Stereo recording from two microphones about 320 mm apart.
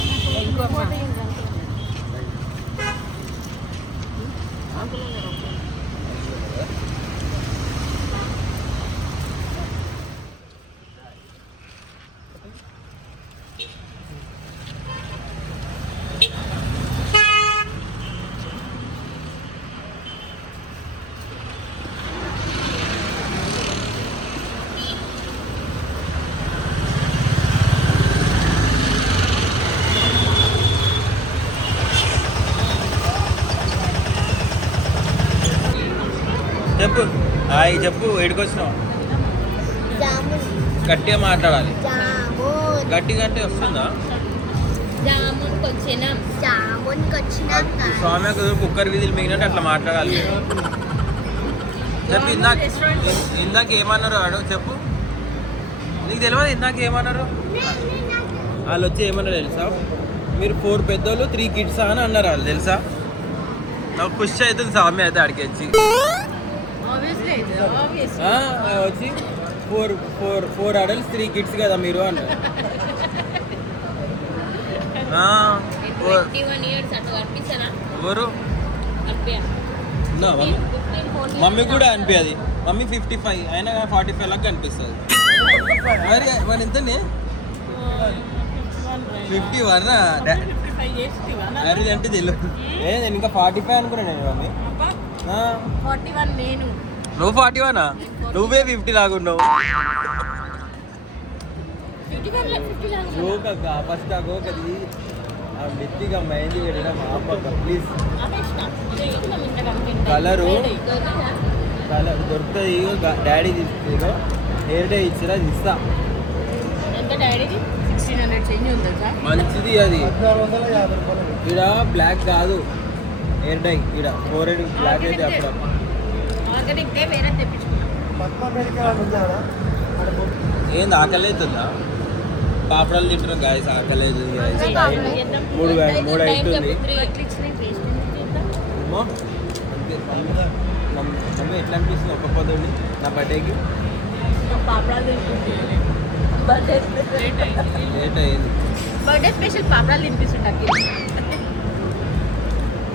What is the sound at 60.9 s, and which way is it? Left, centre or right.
Speech, centre.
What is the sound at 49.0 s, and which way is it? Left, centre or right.
Speech, centre.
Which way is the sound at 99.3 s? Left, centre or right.
Centre.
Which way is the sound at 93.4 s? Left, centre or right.
Centre.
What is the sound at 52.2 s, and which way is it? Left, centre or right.
Speech, centre.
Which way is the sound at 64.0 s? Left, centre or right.
Centre.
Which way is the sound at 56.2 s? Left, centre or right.
Centre.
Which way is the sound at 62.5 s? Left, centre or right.
Centre.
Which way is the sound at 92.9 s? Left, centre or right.
Left.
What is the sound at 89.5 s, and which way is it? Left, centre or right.
Speech, centre.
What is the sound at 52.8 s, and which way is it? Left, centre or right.
Speech, right.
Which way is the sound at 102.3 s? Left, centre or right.
Left.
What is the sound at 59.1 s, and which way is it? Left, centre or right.
Speech, centre.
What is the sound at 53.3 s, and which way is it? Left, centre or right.
Speech, centre.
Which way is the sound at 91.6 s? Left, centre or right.
Centre.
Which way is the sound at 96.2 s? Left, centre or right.
Right.